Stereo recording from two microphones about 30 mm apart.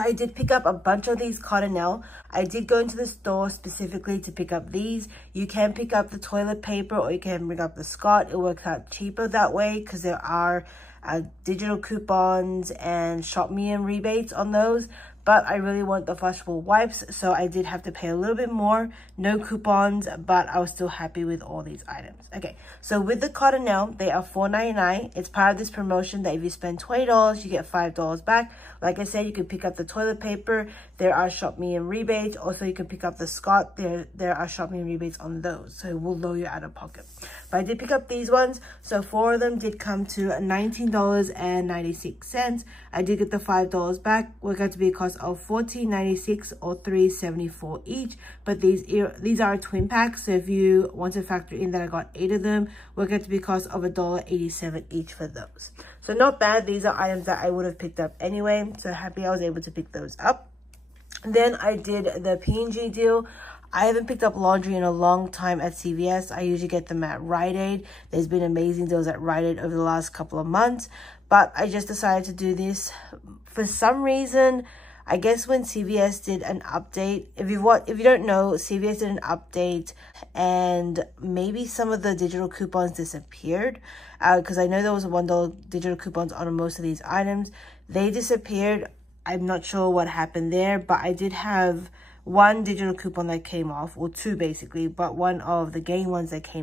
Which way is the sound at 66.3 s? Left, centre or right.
Right.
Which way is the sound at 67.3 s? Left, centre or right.
Centre.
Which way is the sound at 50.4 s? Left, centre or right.
Right.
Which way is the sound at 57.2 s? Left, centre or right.
Right.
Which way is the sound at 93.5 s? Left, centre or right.
Right.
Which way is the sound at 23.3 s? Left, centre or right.
Right.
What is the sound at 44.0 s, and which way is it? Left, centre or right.
Speech, right.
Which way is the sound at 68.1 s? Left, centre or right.
Centre.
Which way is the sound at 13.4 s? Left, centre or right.
Right.